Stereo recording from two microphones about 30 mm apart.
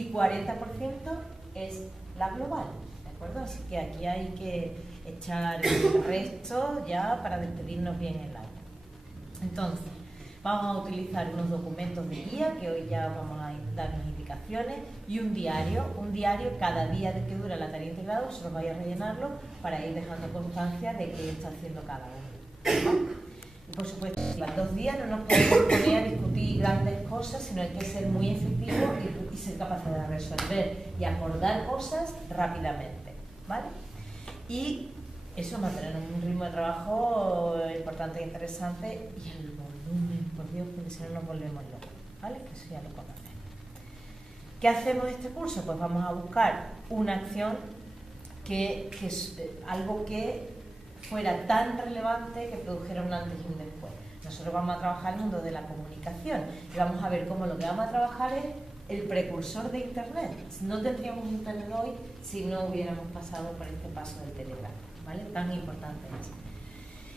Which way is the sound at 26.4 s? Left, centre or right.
Centre.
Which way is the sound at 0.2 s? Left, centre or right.
Left.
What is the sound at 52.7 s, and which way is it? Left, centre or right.
A woman's voice, centre.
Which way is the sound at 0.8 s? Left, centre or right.
Centre.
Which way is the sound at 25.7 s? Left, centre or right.
Centre.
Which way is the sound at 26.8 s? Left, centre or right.
Centre.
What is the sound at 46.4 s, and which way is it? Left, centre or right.
A woman's voice, left.